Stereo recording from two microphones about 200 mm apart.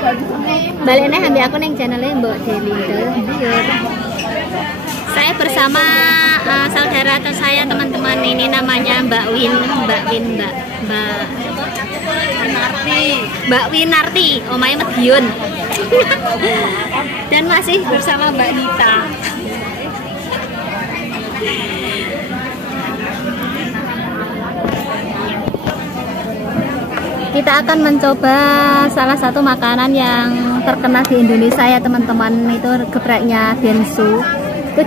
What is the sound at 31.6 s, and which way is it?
A woman's voice, 5° right (ahead or behind).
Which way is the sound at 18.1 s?
40° left (ahead or behind).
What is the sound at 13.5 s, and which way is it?
Speech, centre (ahead or behind).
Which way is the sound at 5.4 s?
10° left (ahead or behind).